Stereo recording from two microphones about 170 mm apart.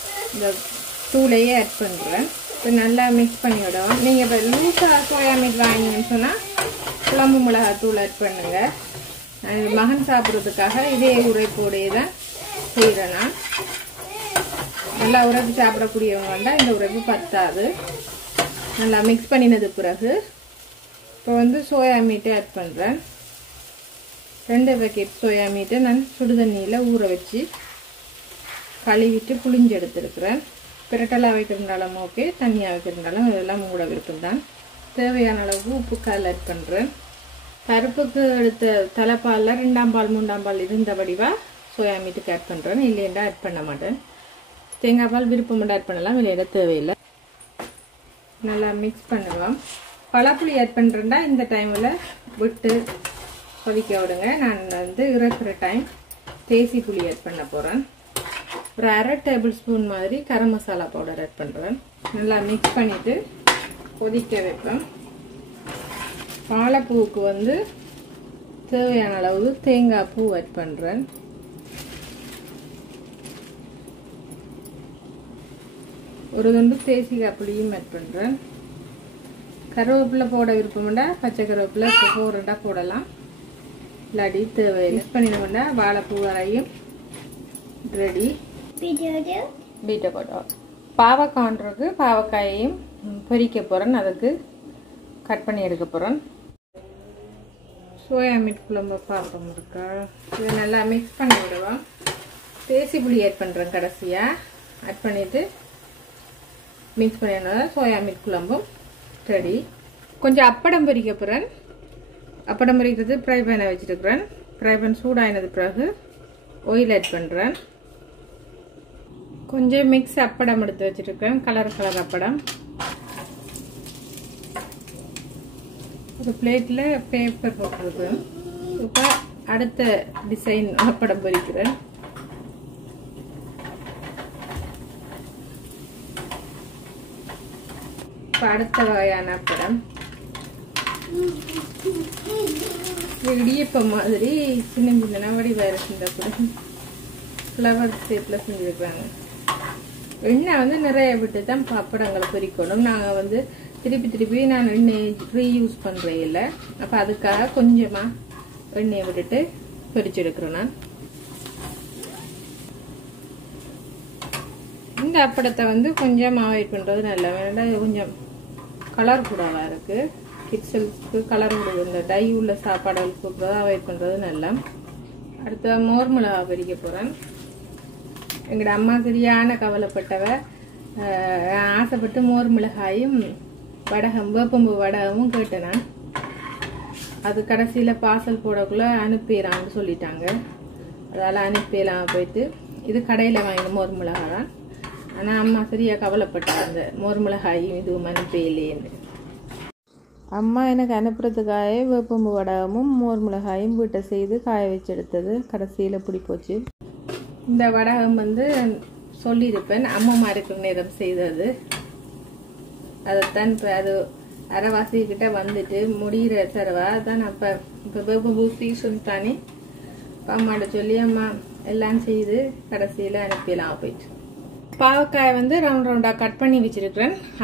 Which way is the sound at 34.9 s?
70° right (ahead or behind).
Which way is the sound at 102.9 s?
70° right (ahead or behind).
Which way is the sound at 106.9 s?
65° right (ahead or behind).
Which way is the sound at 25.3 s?
65° right (ahead or behind).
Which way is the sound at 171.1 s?
65° right (ahead or behind).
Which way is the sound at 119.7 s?
45° right (ahead or behind).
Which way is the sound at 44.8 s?
40° right (ahead or behind).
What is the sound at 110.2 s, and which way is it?
A woman's voice, 50° right (ahead or behind).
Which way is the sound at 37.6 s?
45° right (ahead or behind).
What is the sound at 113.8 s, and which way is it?
Speech, 60° right (ahead or behind).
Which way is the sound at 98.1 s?
70° right (ahead or behind).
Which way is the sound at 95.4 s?
25° left (ahead or behind).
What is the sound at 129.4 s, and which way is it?
Speech, 55° right (ahead or behind).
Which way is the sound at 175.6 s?
65° right (ahead or behind).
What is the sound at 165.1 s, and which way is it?
Speech, 50° right (ahead or behind).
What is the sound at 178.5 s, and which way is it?
Speech, 65° right (ahead or behind).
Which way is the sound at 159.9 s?
55° right (ahead or behind).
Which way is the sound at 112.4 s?
60° right (ahead or behind).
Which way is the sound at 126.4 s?
60° right (ahead or behind).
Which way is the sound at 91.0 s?
25° left (ahead or behind).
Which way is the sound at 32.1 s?
60° right (ahead or behind).